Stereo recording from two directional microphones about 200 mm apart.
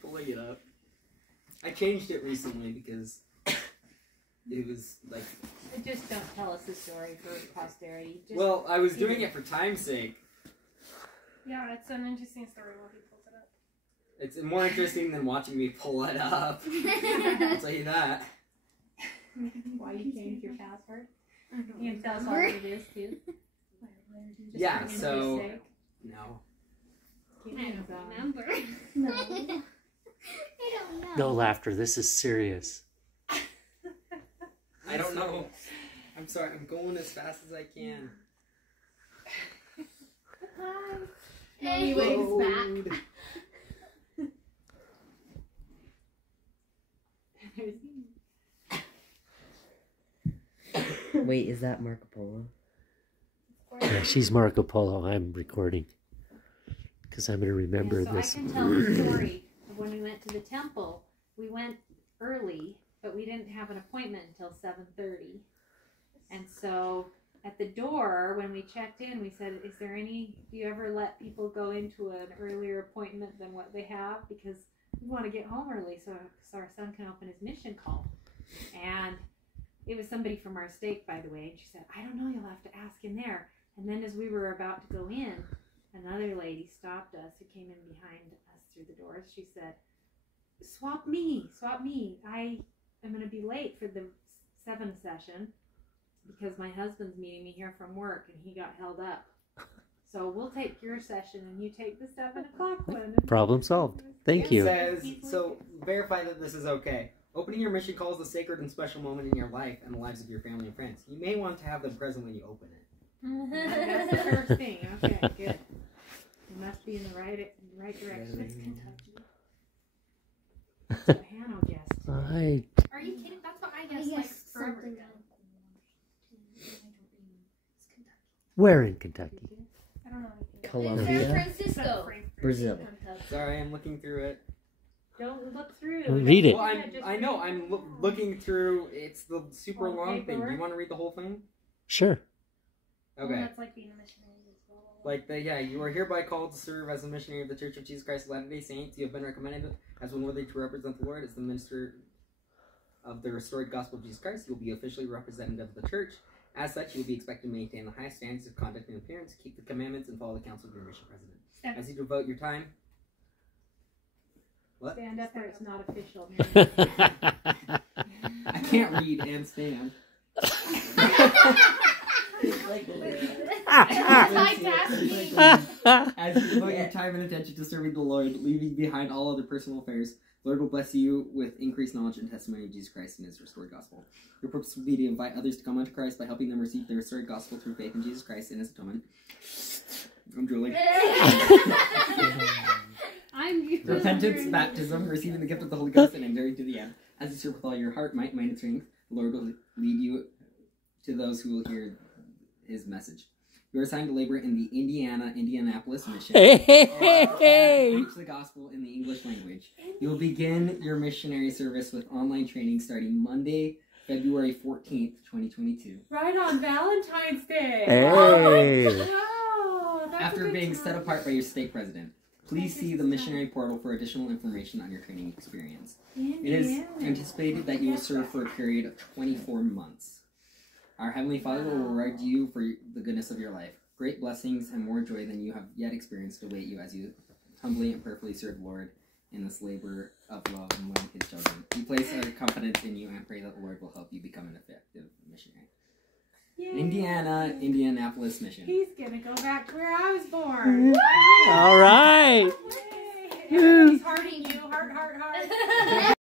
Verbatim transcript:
pulling it up. I changed it recently because it was like... Just don't tell us the story for posterity. Just well, I was doing it for time's sake. Yeah, it's an interesting story while he pulls it up. It's more interesting than watching me pull it up. I'll tell you that. Why you changed your password? I don't you can tell us what it is, too. Just yeah, so... No. I don't remember. No. I don't know. No laughter. This is serious. I don't know. I'm sorry. I'm going as fast as I can. Hi. Anyways, back. Wait, is that Marco Polo? Yeah, she's Marco Polo. I'm recording. Because I'm going to remember yeah, so this. I can tell the story of when we went to the temple. We went early, but we didn't have an appointment until seven thirty. And so at the door, when we checked in, we said, is there any, do you ever let people go into an earlier appointment than what they have? Because we want to get home early so, so our son can open his mission call. And it was somebody from our stake, by the way. And she said, I don't know, you'll have to ask in there. And then as we were about to go in, another lady stopped us who came in behind us through the doors. She said, swap me, swap me. I am going to be late for the seven session because my husband's meeting me here from work and he got held up. So we'll take your session and you take the seven o'clock one. Problem solved. Thank you. It says, so verify that this is okay. Opening your mission call is a sacred and special moment in your life and the lives of your family and friends. You may want to have them present when you open it. That's the first thing. Okay, good. You must be in the right right direction. It's Kentucky. That's what Hannah guessed. I... Are you kidding? That's what I guessed, I like forever ago. Where in Kentucky? I don't know. Colombia. San Francisco. Brazil. Sorry, I'm looking through it. Don't look through. Read it. Well, I'm, I know. I'm lo looking through. It's the super oh, long thing. Do you want to read the whole thing? Sure. Okay. Well, that's like being a missionary as well. Like, the, yeah, you are hereby called to serve as a missionary of the Church of Jesus Christ of Latter-day Saints. You have been recommended as one worthy to represent the Lord as the minister of the restored gospel of Jesus Christ. You will be officially representative of the church. As such, you will be expected to maintain the highest standards of conduct and appearance, keep the commandments, and follow the counsel of your mission president. Step. As you devote your time... What? Stand up or it's not official. I can't read and stand. As you devote your time and attention to serving the Lord, leaving behind all other personal affairs, the Lord will bless you with increased knowledge and testimony of Jesus Christ and his restored gospel. Your purpose will be to invite others to come unto Christ by helping them receive the restored gospel through faith in Jesus Christ and his atonement. I'm drooling. I'm Repentance, baptism, receiving the gift of the Holy Ghost, and enduring to the end. As you serve with all your heart, might, mind, and strength, the Lord will lead you to those who will hear his message. You are assigned to labor in the Indiana, Indianapolis mission. Hey, hey, hey. Preach the gospel in the English language. You will begin your missionary service with online training starting Monday, February fourteenth, twenty twenty-two. Right on Valentine's Day. Hey. Oh, that's After being time. set apart by your state president. Please see the missionary portal for additional information on your training experience. It is anticipated that you will serve for a period of twenty-four months. Our Heavenly Father will reward you for the goodness of your life. Great blessings and more joy than you have yet experienced await you as you humbly and prayerfully serve the Lord in this labor of love among his children. We place our confidence in you and pray that the Lord will help you become an effective missionary. Yay. Indiana, Indianapolis mission. He's gonna go back to where I was born. All right. Everybody's hearting you. Heart, heart, heart.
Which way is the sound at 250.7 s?
15° left (ahead or behind).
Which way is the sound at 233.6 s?
Centre (ahead or behind).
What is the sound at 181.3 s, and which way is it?
Speech, 5° left (ahead or behind).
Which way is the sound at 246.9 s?
Centre (ahead or behind).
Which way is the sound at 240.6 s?
Centre (ahead or behind).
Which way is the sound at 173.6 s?
15° left (ahead or behind).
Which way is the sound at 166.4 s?
30° left (ahead or behind).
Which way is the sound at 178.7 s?
5° left (ahead or behind).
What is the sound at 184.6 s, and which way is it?
Speech, 25° right (ahead or behind).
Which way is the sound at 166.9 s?
25° left (ahead or behind).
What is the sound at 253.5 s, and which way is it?
Speech, 20° left (ahead or behind).